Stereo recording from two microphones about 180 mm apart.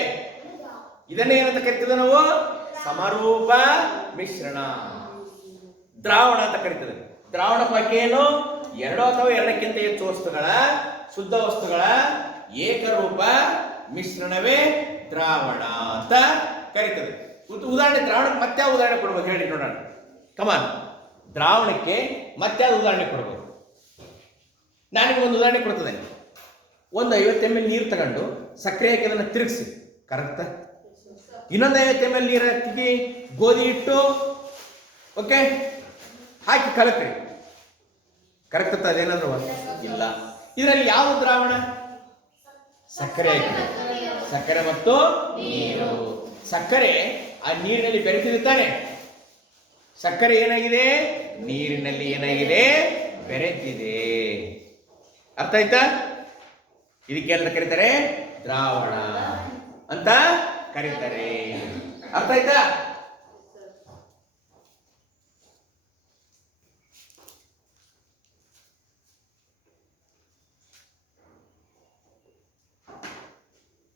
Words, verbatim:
ಇದನ್ನೇ ಏನಂತ ಕರಿತೀವಿ ನಾವು? ಸಮರೂಪ ಮಿಶ್ರಣ. ದ್ರಾವಣ ಅಂತ ಕರಿತದೆ. ದ್ರಾವಣ ಬಗ್ಗೆ ಏನು? ಎರಡು ಅಥವಾ ಎರಡಕ್ಕಿಂತ ಹೆಚ್ಚು ವಸ್ತುಗಳ ಶುದ್ಧ ವಸ್ತುಗಳ ಏಕರೂಪ ಮಿಶ್ರಣವೇ ದ್ರಾವಣ ಅಂತ ಕರೀತದೆ. ಉದಾಹರಣೆ ದ್ರಾವಣಕ್ಕೆ ಮತ್ತೆ ಉದಾಹರಣೆ ಕೊಡ್ಬೋದು ಹೇಳಿ ನೋಡೋಣ. ಕಮಾನ್, ದ್ರಾವಣಕ್ಕೆ ಮತ್ತೆ ಉದಾಹರಣೆ ಕೊಡ್ಬೋದು. ನಾನಿಗೆ ಒಂದು ಉದಾಹರಣೆ ಕೊಡ್ತದೆ. ಒಂದು ಐವತ್ತು ಎಮ್ ಎಲ್ ನೀರು ತಗೊಂಡು ಸಕ್ಕರೆ ಹಾಕಿ ಅದನ್ನು ತಿರುಗಿಸಿ, ಕರೆಕ್ಟಾ? ಇನ್ನೊಂದು ಐವತ್ತು ಎಮ್ ಎಲ್ ನೀರು ಹಾಕಿ ಗೋಧಿ ಹಿಟ್ಟು ಓಕೆ ಹಾಕಿ ಕಲಕ್ರಿ, ಕರೆಕ್ಟ್ ಅದೇನಾದ್ರು ಇಲ್ಲ. ಇದರಲ್ಲಿ ಯಾವ ದ್ರಾವಣ? ಸಕ್ಕರೆ ಹಾಕಿ, ಸಕ್ಕರೆ ಮತ್ತು ನೀರು. ಸಕ್ಕರೆ ಆ ನೀರಿನಲ್ಲಿ ಬೆರೆತಿರುತ್ತಾನೆ. ಸಕ್ಕರೆ ಏನಾಗಿದೆ? ನೀರಿನಲ್ಲಿ ಏನಾಗಿದೆ? ಬೆರೆತಿದೆ. ಅರ್ಥ ಆಯ್ತಾ? ಇದಕ್ಕೆಲ್ಲ ಕರೀತಾರೆ ದ್ರಾವಣ ಅಂತ ಕರೀತಾರೆ. ಅರ್ಥ ಆಯ್ತಾ?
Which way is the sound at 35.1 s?
20° left (ahead or behind).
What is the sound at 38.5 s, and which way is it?
Speech, 15° left (ahead or behind).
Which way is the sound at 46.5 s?
25° left (ahead or behind).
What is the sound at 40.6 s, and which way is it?
A man's voice, 25° left (ahead or behind).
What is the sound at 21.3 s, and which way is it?
A man's voice, 10° left (ahead or behind).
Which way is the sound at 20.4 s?
5° right (ahead or behind).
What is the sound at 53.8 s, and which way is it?
Speech, 10° left (ahead or behind).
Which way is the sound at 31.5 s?
15° left (ahead or behind).